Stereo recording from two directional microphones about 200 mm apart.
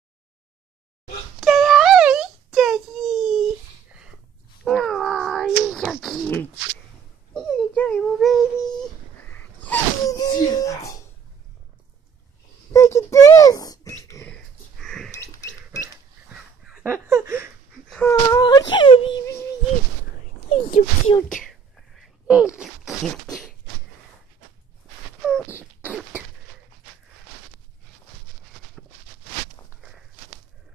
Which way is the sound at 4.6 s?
Centre (ahead or behind).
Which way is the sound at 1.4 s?
Centre (ahead or behind).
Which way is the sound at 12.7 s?
15° left (ahead or behind).